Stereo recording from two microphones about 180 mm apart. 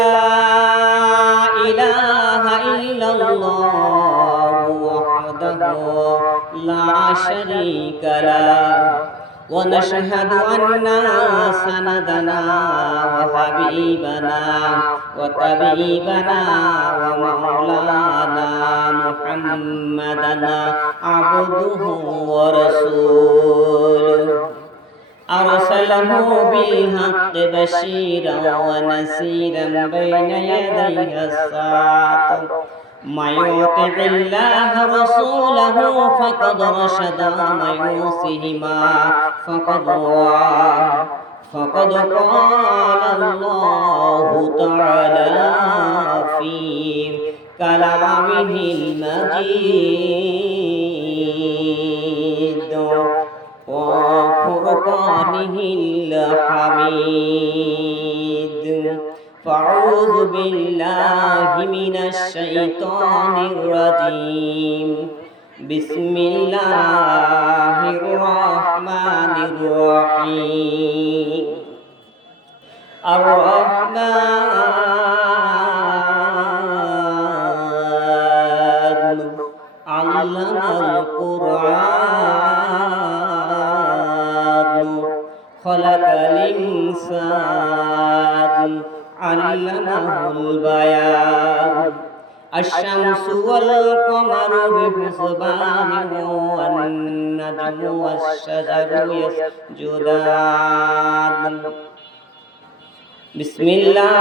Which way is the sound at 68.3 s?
30° left (ahead or behind).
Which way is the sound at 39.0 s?
20° left (ahead or behind).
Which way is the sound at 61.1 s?
30° left (ahead or behind).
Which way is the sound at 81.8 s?
40° right (ahead or behind).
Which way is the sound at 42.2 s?
Centre (ahead or behind).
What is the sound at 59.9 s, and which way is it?
Mantra, centre (ahead or behind).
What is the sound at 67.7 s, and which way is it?
Mantra, 20° left (ahead or behind).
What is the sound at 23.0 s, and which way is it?
Mantra, centre (ahead or behind).